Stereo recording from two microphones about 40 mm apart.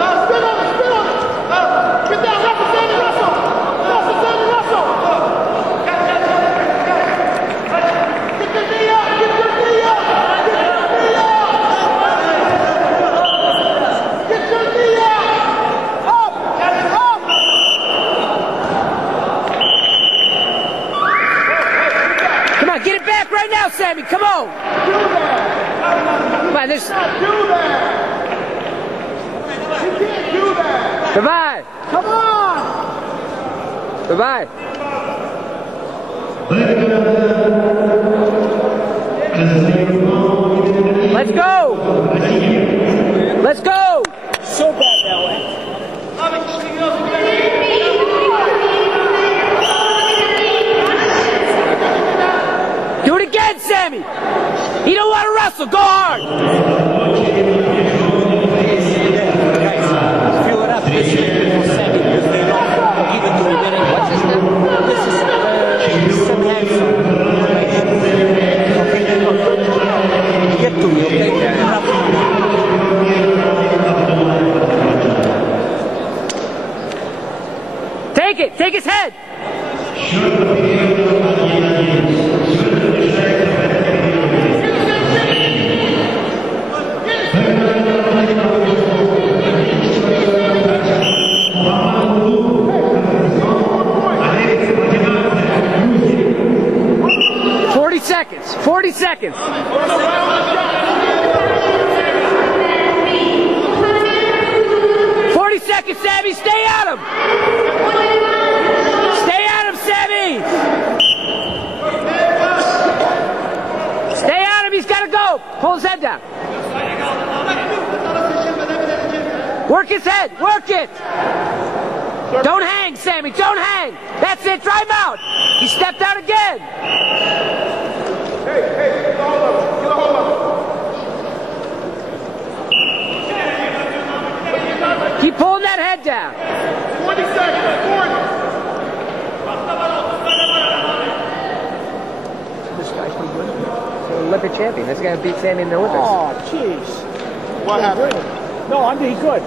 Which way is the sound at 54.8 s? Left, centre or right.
Left.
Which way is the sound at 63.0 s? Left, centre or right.
Right.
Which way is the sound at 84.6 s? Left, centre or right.
Centre.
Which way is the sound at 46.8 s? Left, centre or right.
Centre.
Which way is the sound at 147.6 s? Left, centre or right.
Centre.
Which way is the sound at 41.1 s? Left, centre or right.
Right.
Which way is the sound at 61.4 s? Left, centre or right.
Right.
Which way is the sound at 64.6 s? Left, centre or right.
Centre.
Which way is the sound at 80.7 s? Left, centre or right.
Centre.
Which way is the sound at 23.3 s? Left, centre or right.
Left.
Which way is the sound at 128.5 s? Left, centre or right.
Centre.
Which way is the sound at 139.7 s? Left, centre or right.
Centre.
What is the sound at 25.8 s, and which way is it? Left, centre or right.
A man's voice, right.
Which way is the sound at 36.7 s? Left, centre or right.
Centre.